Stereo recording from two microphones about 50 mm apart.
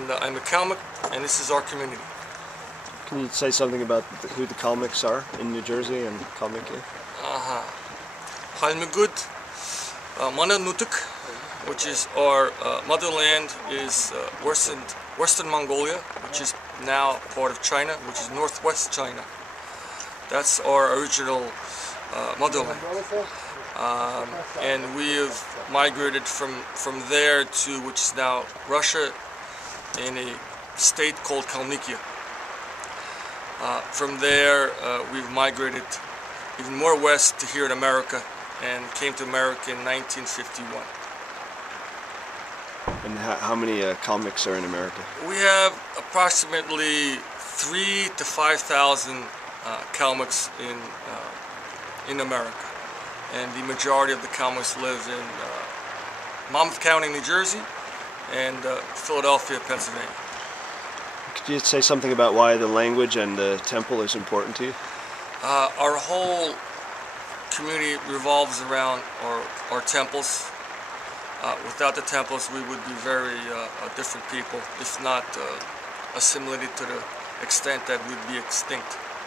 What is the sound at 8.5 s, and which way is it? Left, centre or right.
Speech, centre.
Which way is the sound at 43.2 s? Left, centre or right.
Left.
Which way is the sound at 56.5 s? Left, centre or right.
Centre.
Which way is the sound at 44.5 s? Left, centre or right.
Centre.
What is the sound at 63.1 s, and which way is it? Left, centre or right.
Speech, centre.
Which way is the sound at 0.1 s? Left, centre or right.
Centre.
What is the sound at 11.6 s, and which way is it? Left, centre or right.
Speech, centre.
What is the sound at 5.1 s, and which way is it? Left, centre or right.
Speech, left.